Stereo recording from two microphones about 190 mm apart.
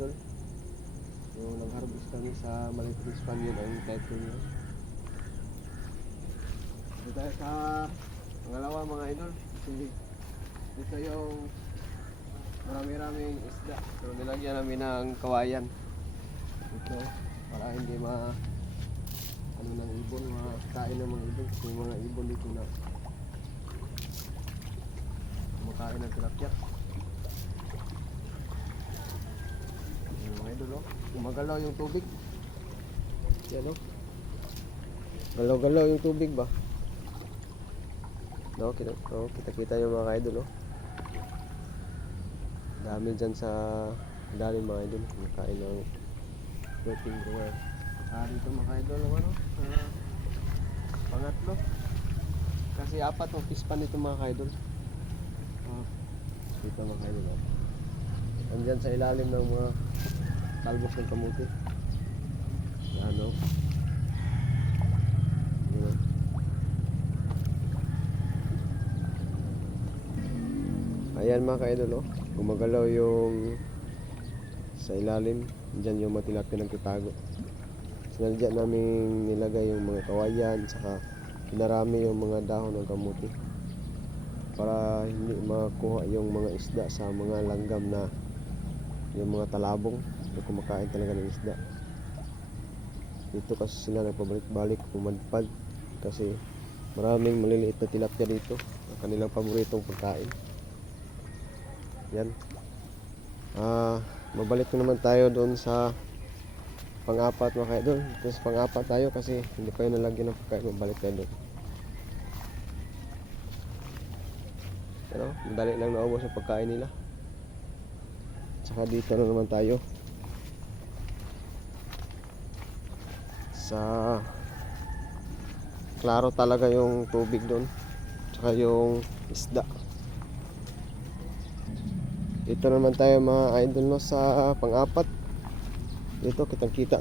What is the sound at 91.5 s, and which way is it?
Speech, 20° right (ahead or behind).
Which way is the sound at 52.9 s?
20° right (ahead or behind).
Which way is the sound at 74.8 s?
Centre (ahead or behind).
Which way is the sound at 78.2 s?
20° right (ahead or behind).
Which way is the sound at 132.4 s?
15° right (ahead or behind).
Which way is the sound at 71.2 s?
5° right (ahead or behind).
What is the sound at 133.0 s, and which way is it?
Speech, 25° right (ahead or behind).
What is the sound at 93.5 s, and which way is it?
Speech, 20° right (ahead or behind).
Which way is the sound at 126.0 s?
Centre (ahead or behind).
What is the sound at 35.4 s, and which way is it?
Speech, 35° left (ahead or behind).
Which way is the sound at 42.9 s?
20° left (ahead or behind).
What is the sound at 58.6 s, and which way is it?
Speech, 55° right (ahead or behind).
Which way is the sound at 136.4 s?
25° right (ahead or behind).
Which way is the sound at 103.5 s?
5° left (ahead or behind).